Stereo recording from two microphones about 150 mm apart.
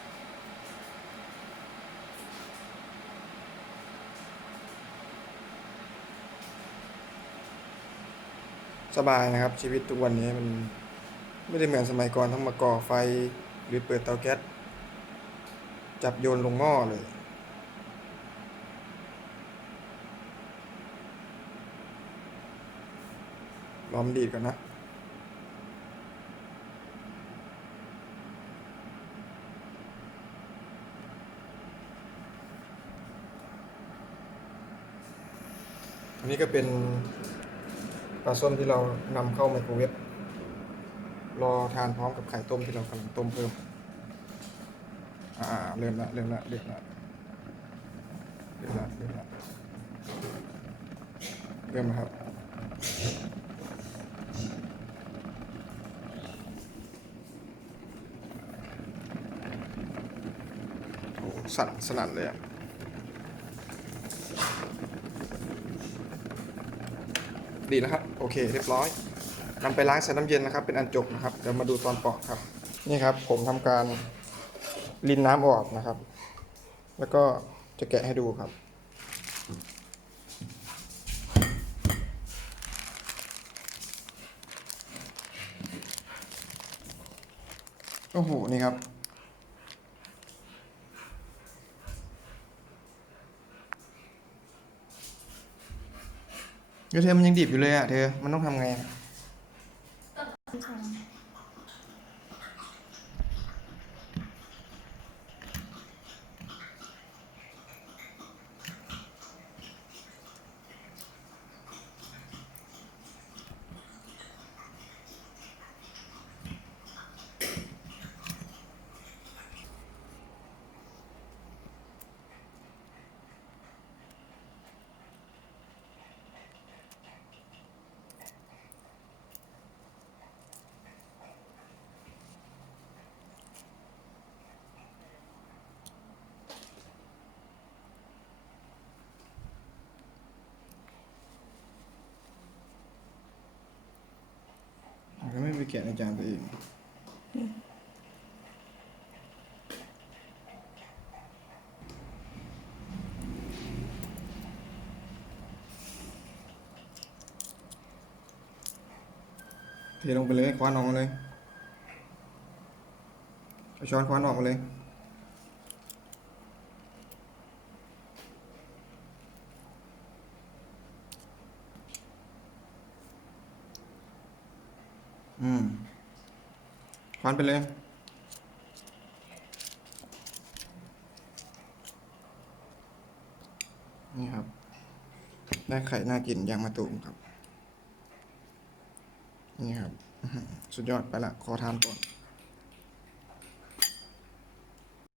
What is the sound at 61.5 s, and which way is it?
Speech, 5° left (ahead or behind).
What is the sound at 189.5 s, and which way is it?
Speech, centre (ahead or behind).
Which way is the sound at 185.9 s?
5° left (ahead or behind).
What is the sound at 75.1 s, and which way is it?
Speech, 10° right (ahead or behind).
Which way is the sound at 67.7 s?
5° left (ahead or behind).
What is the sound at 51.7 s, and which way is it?
Speech, 10° left (ahead or behind).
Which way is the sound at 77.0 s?
Centre (ahead or behind).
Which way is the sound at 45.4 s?
5° left (ahead or behind).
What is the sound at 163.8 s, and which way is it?
Speech, 15° right (ahead or behind).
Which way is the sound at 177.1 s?
Centre (ahead or behind).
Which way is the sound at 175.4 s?
Centre (ahead or behind).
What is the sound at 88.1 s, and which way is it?
Speech, 5° left (ahead or behind).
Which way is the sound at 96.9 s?
5° left (ahead or behind).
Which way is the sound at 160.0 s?
20° right (ahead or behind).